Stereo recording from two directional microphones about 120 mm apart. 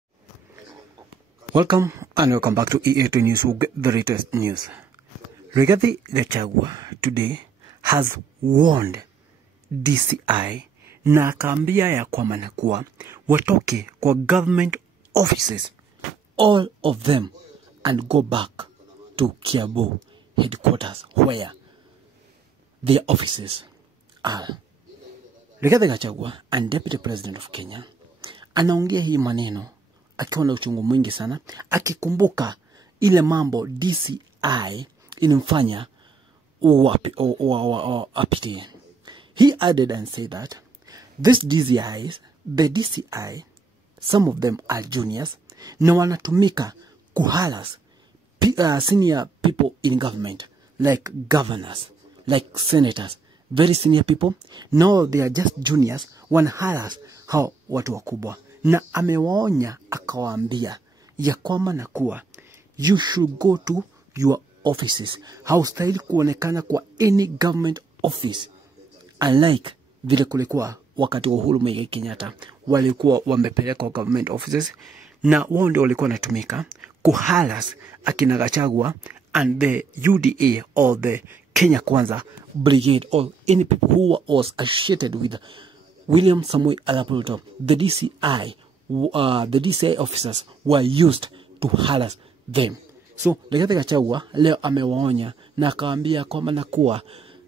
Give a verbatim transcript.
Welcome and welcome back to E A two News, who get the latest news. Rigathi Gachagua today has warned D C I na akaambia ya kwamba na kuwa watoke kwa government offices, all of them, and go back to Kiambu headquarters where their offices are. Rigathi Gachagua and Deputy President of Kenya anaongea hii maneno akiwa na uchungu mwingi sana, akikumbuka ile mambo D C I inamfanya apitie. He added and said that this D C Is, the D C I, some of them are juniors, na wanatumika kuhalas uh, senior people in government, like governors, like senators, very senior people. No, they are just juniors, wanahalas hao watu wakubwa. Na amewaonya akawaambia ya kwamba na kuwa you should go to your offices. Haustahili kuonekana kwa any government office, unlike vile kulikuwa wakati wa Uhuru Muigai Kenyatta, walikuwa wamepeleka government offices na wao ndio walikuwa wanatumika kuhalas akina Gachagua and the U D A or the Kenya Kwanza brigade or any people who was associated with William Samoei Arap Ruto. The D C I, uh, the D C I officers were used to harass them. So Rigathi Gachagua leo amewaonya na akaambia kwamba na kuwa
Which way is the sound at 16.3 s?
45° right (ahead or behind).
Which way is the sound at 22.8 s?
50° right (ahead or behind).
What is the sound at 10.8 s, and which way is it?
Speech, 20° right (ahead or behind).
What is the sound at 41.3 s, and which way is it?
A woman's voice, 45° right (ahead or behind).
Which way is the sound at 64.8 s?
40° right (ahead or behind).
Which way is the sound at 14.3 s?
10° right (ahead or behind).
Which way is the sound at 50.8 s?
30° right (ahead or behind).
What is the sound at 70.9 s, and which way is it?
Speech, 45° right (ahead or behind).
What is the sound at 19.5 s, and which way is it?
Speech, 50° right (ahead or behind).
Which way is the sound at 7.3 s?
35° right (ahead or behind).